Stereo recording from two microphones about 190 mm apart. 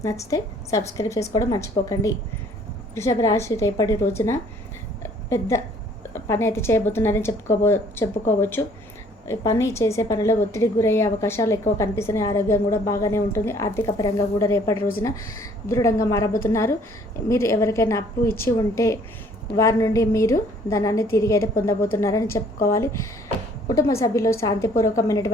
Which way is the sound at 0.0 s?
15° left (ahead or behind).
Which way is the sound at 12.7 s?
15° left (ahead or behind).